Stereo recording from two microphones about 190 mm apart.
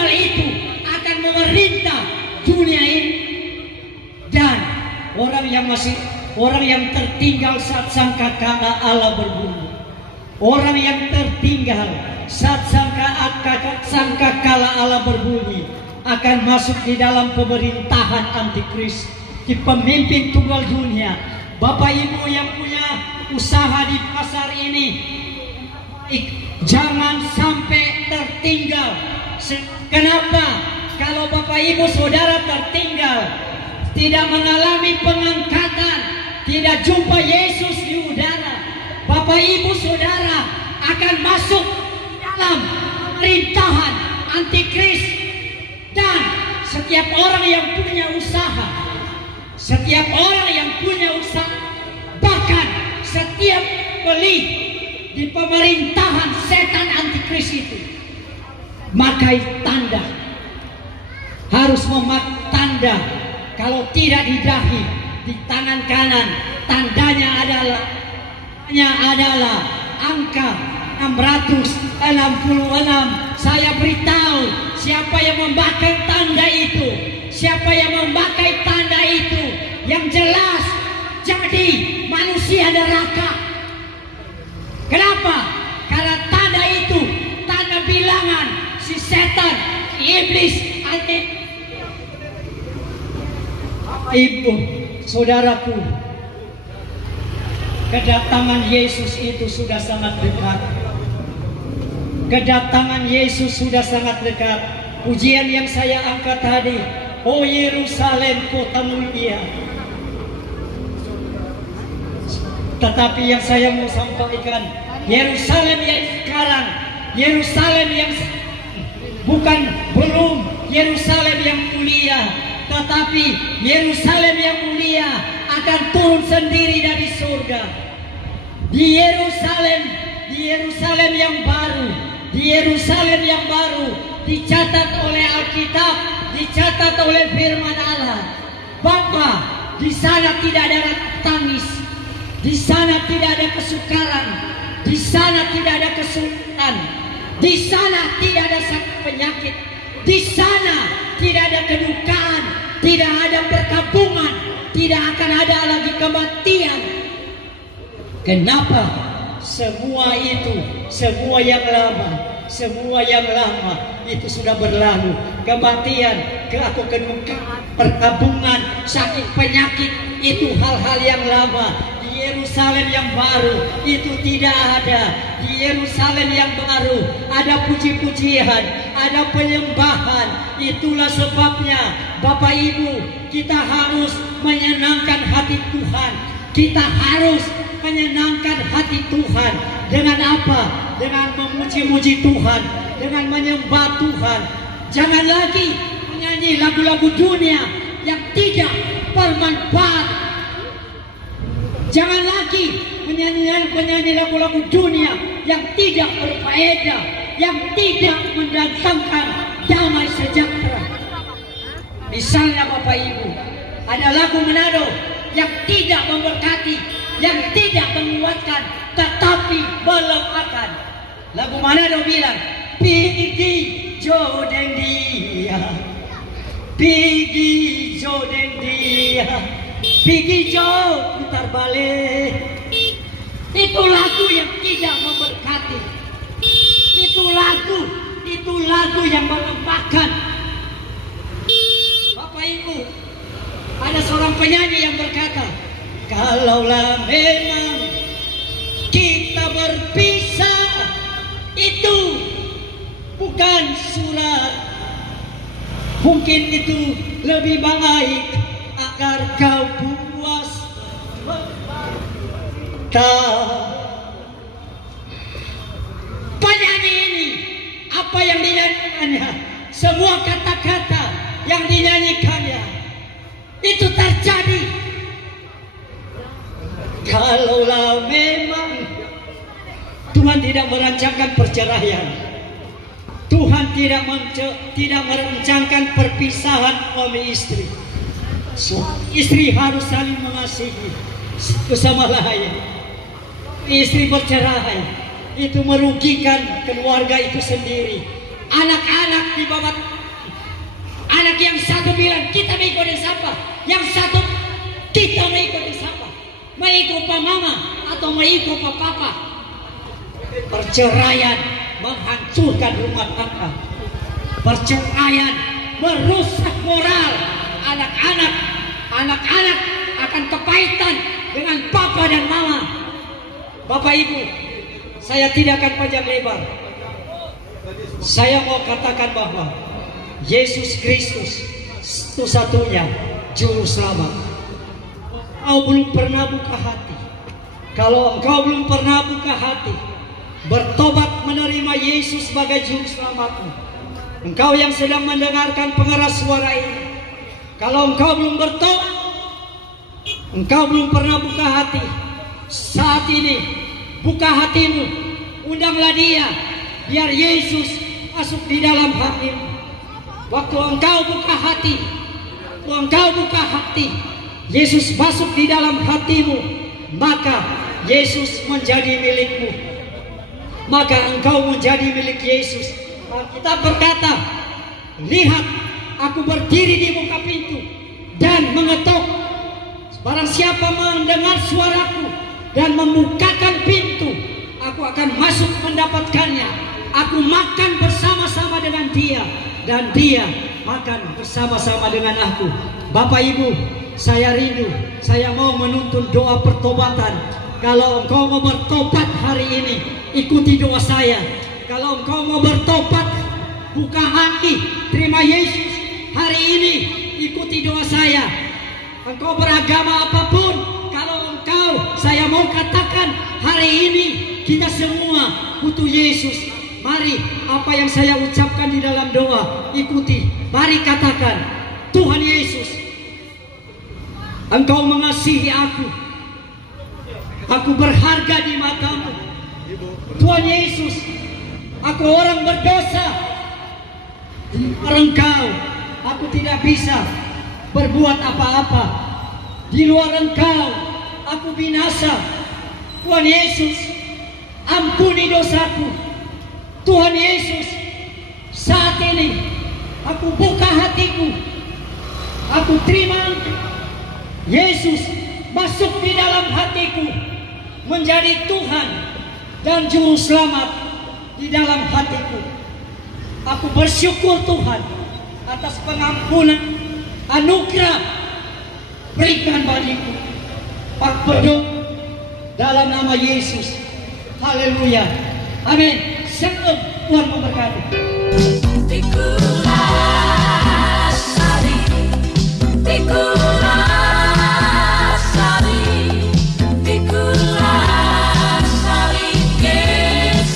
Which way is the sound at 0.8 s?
55° left (ahead or behind).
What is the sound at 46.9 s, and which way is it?
A woman's voice, 55° left (ahead or behind).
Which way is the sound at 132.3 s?
55° left (ahead or behind).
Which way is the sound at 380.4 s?
60° left (ahead or behind).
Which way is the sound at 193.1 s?
60° left (ahead or behind).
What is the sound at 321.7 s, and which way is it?
A man's voice, 60° left (ahead or behind).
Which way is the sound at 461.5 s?
55° left (ahead or behind).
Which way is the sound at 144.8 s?
55° left (ahead or behind).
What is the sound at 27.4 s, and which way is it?
Music, 60° left (ahead or behind).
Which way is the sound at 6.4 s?
55° left (ahead or behind).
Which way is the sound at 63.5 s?
55° left (ahead or behind).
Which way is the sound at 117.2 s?
55° left (ahead or behind).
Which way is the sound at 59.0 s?
55° left (ahead or behind).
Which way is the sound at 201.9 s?
60° left (ahead or behind).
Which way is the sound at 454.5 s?
60° left (ahead or behind).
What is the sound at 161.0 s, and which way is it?
A woman's voice, 60° left (ahead or behind).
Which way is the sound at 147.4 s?
60° left (ahead or behind).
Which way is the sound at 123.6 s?
55° left (ahead or behind).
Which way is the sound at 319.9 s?
60° left (ahead or behind).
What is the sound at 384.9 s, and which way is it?
A man's voice, 60° left (ahead or behind).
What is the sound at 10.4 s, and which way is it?
A man's voice, 55° left (ahead or behind).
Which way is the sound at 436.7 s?
60° left (ahead or behind).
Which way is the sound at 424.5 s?
60° left (ahead or behind).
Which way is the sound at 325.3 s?
60° left (ahead or behind).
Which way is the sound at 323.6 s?
60° left (ahead or behind).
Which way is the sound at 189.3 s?
60° left (ahead or behind).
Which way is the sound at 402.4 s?
60° left (ahead or behind).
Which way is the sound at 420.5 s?
60° left (ahead or behind).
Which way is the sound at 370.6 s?
55° left (ahead or behind).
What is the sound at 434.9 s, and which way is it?
A man's voice, 60° left (ahead or behind).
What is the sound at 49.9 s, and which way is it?
A woman's voice, 55° left (ahead or behind).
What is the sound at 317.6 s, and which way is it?
A man's voice, 65° left (ahead or behind).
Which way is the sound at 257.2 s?
55° left (ahead or behind).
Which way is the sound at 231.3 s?
55° left (ahead or behind).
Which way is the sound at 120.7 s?
55° left (ahead or behind).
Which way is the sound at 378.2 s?
55° left (ahead or behind).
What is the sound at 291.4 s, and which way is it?
A woman's voice, 55° left (ahead or behind).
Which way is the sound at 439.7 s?
60° left (ahead or behind).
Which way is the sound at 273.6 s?
60° left (ahead or behind).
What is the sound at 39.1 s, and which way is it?
Speech, 55° left (ahead or behind).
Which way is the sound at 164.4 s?
60° left (ahead or behind).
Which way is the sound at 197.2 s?
60° left (ahead or behind).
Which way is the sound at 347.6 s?
55° left (ahead or behind).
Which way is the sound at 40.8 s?
55° left (ahead or behind).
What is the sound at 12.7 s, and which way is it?
A man's voice, 55° left (ahead or behind).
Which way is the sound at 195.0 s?
60° left (ahead or behind).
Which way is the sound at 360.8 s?
55° left (ahead or behind).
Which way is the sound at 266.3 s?
60° left (ahead or behind).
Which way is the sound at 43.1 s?
55° left (ahead or behind).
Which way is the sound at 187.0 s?
55° left (ahead or behind).